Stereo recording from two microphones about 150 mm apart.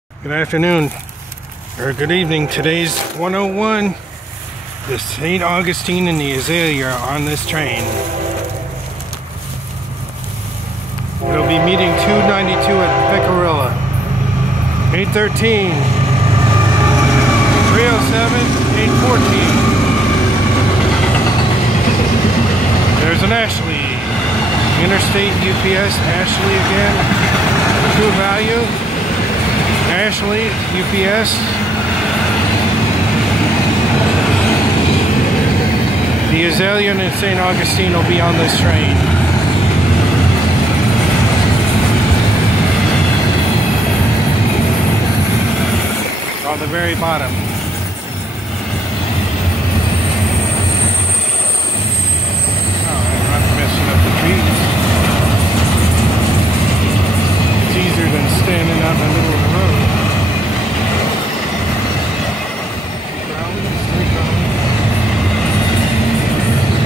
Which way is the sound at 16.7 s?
20° right (ahead or behind).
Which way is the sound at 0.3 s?
10° left (ahead or behind).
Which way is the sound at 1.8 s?
10° right (ahead or behind).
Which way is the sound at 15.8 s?
45° right (ahead or behind).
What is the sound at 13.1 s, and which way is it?
Music, 15° right (ahead or behind).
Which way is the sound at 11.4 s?
55° right (ahead or behind).